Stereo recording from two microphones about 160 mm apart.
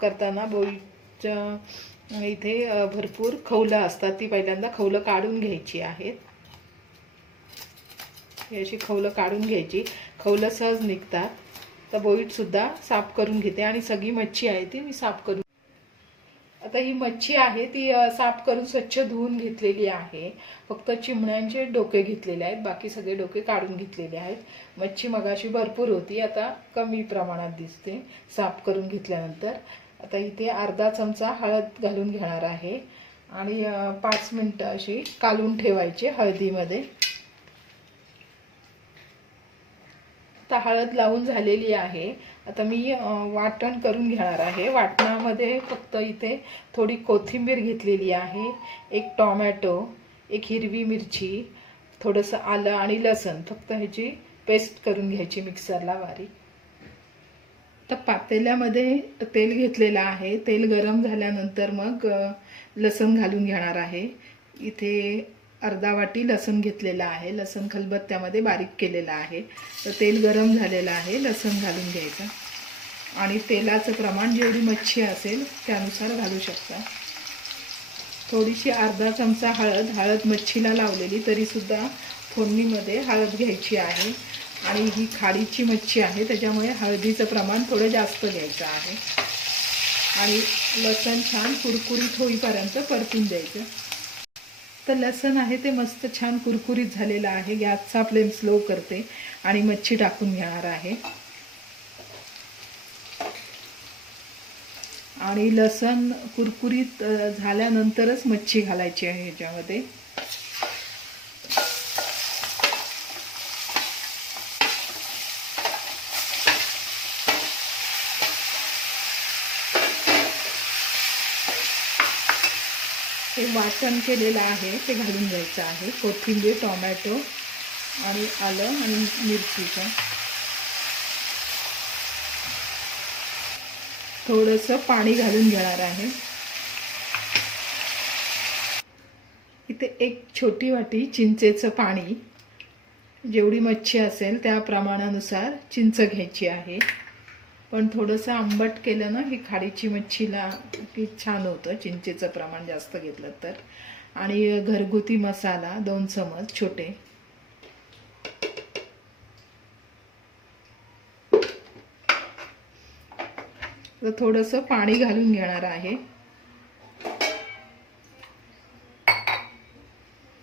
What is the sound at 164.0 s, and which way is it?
A woman's voice, 55° right (ahead or behind).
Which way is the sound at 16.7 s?
35° right (ahead or behind).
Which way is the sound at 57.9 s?
50° right (ahead or behind).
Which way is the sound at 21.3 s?
35° right (ahead or behind).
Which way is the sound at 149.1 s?
60° right (ahead or behind).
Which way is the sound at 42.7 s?
40° right (ahead or behind).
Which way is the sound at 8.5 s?
45° right (ahead or behind).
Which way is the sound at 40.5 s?
35° right (ahead or behind).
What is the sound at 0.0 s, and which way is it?
Speech, 45° right (ahead or behind).